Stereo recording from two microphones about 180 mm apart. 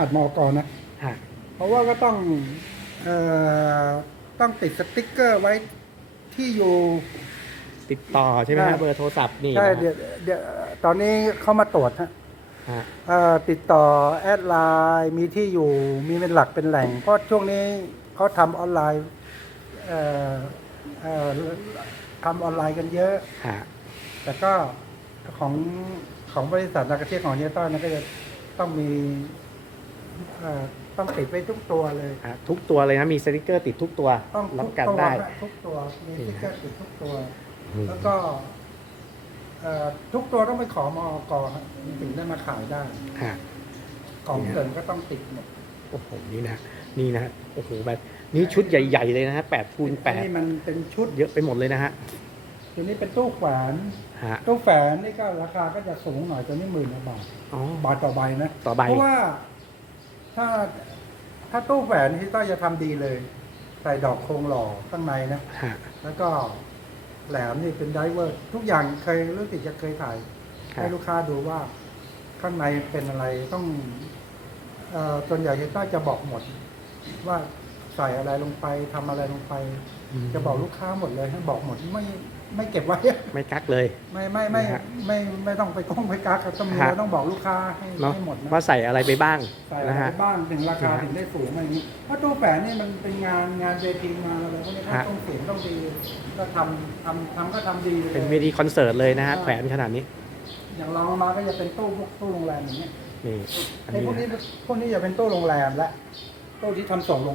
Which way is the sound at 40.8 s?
20° right (ahead or behind).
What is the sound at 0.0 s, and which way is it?
A man's voice, 55° right (ahead or behind).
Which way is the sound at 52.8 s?
50° right (ahead or behind).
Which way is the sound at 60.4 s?
35° right (ahead or behind).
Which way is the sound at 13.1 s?
5° left (ahead or behind).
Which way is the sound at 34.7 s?
5° right (ahead or behind).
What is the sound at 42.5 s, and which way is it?
Speech, 20° right (ahead or behind).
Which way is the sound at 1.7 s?
35° right (ahead or behind).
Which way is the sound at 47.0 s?
5° right (ahead or behind).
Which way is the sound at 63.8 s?
15° right (ahead or behind).